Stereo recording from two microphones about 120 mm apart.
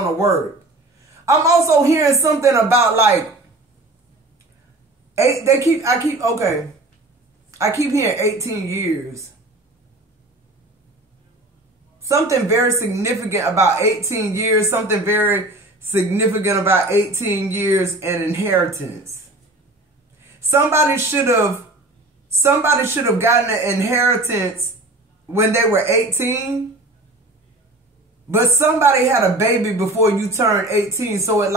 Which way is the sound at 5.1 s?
25° right (ahead or behind).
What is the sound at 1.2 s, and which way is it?
Speech, 25° right (ahead or behind).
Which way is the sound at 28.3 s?
20° right (ahead or behind).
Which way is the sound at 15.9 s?
20° right (ahead or behind).